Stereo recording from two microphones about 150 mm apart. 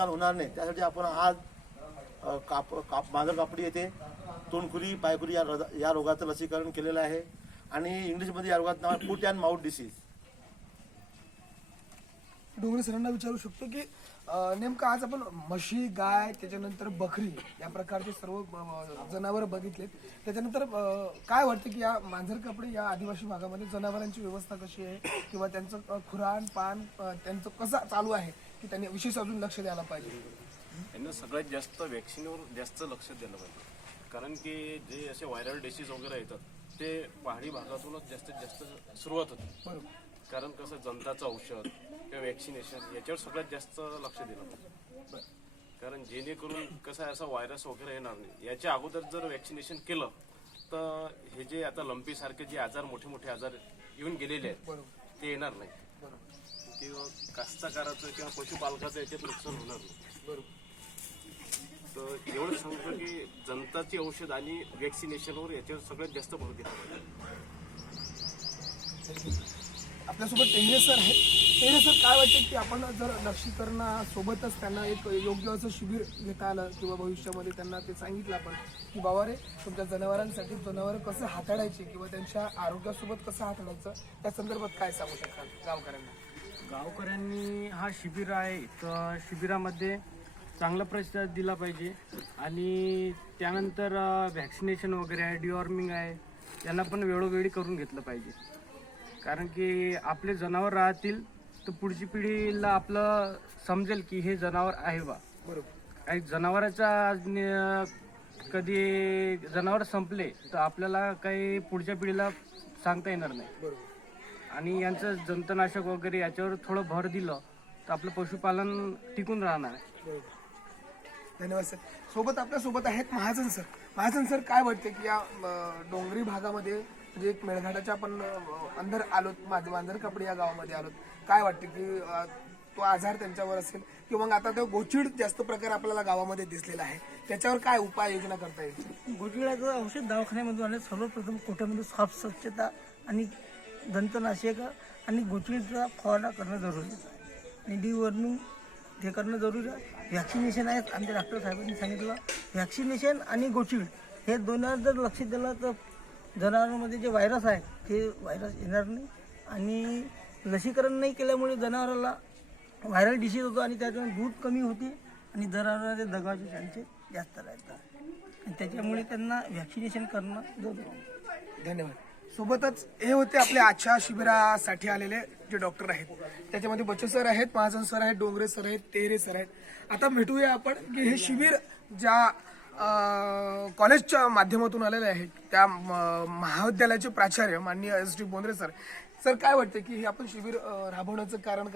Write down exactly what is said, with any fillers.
होणार नाही त्यासाठी आपण आज काप काप मांजर कापडी येथे तोंडखुरी पायखुरी या या रोगाचं लसीकरण केलेलं आहे आणि इंग्लिशमध्ये या रोगाचं नाव फूट अँड माउथ डिसीज. डोंगरे सरांना विचारू शकतो की नेमकं आज आपण म्हशी गाय त्याच्यानंतर बकरी या प्रकारचे सर्व जनावर बघितलेत त्याच्यानंतर काय वाटतं की या मांजर कापडी या आदिवासी भागामध्ये जनावरांची व्यवस्था कशी आहे किंवा त्यांचं खुरान पान त्यांचं कसं चालू आहे की त्यांनी विशेष अजून लक्ष द्यायला पाहिजे. त्यांना सगळ्यात जास्त वॅक्सिनवर जास्त लक्ष द्यायला पाहिजे कारण की जे असे व्हायरल डिसीज वगैरे येतात ते पहाडी भागातूनच जास्तीत जास्त सुरुवात होते. बरोबर. कारण कसं जंताचं औषध किंवा वॅक्सिनेशन याच्यावर सगळ्यात जास्त लक्ष दिलं पाहिजे कारण जेणेकरून कसं आहे असं व्हायरस वगैरे येणार नाही. याच्या अगोदर जर वॅक्सिनेशन केलं तर हे जे आता लंपी सारखे जे आजार मोठे मोठे आजार येऊन गेलेले आहेत ते येणार नाही किंवा कास्तकाराचं किंवा पशुपालकाचं याच्यात नुकसान होणार नाही. बरोबर. तर एवढं सांगतो की जंताची औषध आणि वॅक्सिनेशनवर याच्यावर सगळ्यात जास्त भर दिला पाहिजे. आपल्यासोबत टेंगरे सर आहेत. टेंगरे सर काय वाटतं की आपण जर लसीकरणासोबतच त्यांना एक योग्य असं शिबिर घेता आलं किंवा भविष्यामध्ये त्यांना ते सांगितलं आपण की बाबा रे तुमच्या जनावरांसाठी जनावरं कसं हाताळायचे किंवा त्यांच्या आरोग्यासोबत कसं हाताळायचं त्या संदर्भात काय सांगू शकाल गावकऱ्यांना. गावकऱ्यांनी हा शिबिर आहे तर शिबिरामध्ये चांगला प्रतिसाद दिला पाहिजे आणि त्यानंतर व्हॅक्सिनेशन वगैरे आहे डिवॉर्मिंग आहे यांना पण वेळोवेळी करून घेतलं पाहिजे कारण की आपले जनावर राहतील तर पुढची पिढीला आपलं समजेल की हे जनावर आहे बा. बरोबर. काही जनावराचा कधी जनावर संपले तर आपल्याला काही पुढच्या पिढीला सांगता येणार नाही. बरोबर. आणि यांचं जंतनाशक वगैरे याच्यावर थोडं भर दिलं तर आपलं पशुपालन टिकून राहणार आहे. बरोबर. धन्यवाद सर. सोबत आपल्या सोबत आहेत महाजन सर. महाजन सर काय वाटते की या डोंगरी भागामध्ये म्हणजे एक मेळघाटाच्या आपण अंदर आलोत मांजर कापडी या गावामध्ये आलोत काय वाटते की तो आजार त्यांच्यावर असेल किंवा मग आता तो गोचिड जास्त प्रकार आपल्याला गावामध्ये दिसलेला आहे त्याच्यावर काय उपाययोजना करता येईल. गोचिडाचं औषध दवाखान्यामधून आले सर्वप्रथम कोठ्यामध्ये साफ स्वच्छता आणि दंतनाशक आणि गोचिडचा फवारा करणं जरुरी आहे आणि डिवॉर्मिंग हे करणं जरुरी आहे. व्हॅक्सिनेशन आहेत आमच्या डॉक्टर साहेबांनी सांगितलं व्हॅक्सिनेशन आणि गोचिड हे दोन्ही जर लक्ष दिलं तर जनावरांमध्ये जे व्हायरस आहे ते व्हायरस येणार नाही आणि लसीकरण नाही केल्यामुळे जनावराला व्हायरल डिसीज होतो आणि त्याच्यामुळे दूध कमी होते आणि जनावरांचे दगाचे चान्सेस जास्त राहतात आणि त्याच्यामुळे त्यांना व्हॅक्सिनेशन करणं जरुरी आहे. धन्यवाद. सोबतच हे होते आपल्या आजच्या शिबिरासाठी आलेले जे डॉक्टर आहेत त्याच्यामध्ये बच्चे सर आहेत महाजन सर आहेत डोंगरे सर आहेत टेहरे सर आहेत. आता भेटूया आपण की हे शिबिर ज्या कॉलेजच्या माध्यमातून आलेले आहे त्या महाविद्यालयाचे प्राचार्य माननीय S D Bondre sir. Sir काय वाटतं की हे आपण शिबिर राबवण्याचं कारण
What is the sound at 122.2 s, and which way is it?
Speech, 5° right (ahead or behind).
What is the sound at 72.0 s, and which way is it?
Fire alarm, 15° right (ahead or behind).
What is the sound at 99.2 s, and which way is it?
Speech, 5° left (ahead or behind).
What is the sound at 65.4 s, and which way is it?
Speech, 20° right (ahead or behind).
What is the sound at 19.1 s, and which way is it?
Speech, 10° right (ahead or behind).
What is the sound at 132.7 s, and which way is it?
Speech, 10° right (ahead or behind).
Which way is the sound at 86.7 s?
30° left (ahead or behind).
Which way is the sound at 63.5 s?
15° right (ahead or behind).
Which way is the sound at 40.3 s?
5° left (ahead or behind).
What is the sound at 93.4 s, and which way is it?
Speech, 10° left (ahead or behind).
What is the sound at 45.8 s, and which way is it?
Speech, 5° left (ahead or behind).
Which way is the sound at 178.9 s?
55° right (ahead or behind).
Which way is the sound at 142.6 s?
5° left (ahead or behind).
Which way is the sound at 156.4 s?
5° left (ahead or behind).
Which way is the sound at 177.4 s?
10° right (ahead or behind).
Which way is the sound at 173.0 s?
5° right (ahead or behind).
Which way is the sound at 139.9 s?
10° left (ahead or behind).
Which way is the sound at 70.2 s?
15° left (ahead or behind).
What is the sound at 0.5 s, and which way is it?
A man's voice, 30° right (ahead or behind).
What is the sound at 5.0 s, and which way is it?
A man's voice, 25° right (ahead or behind).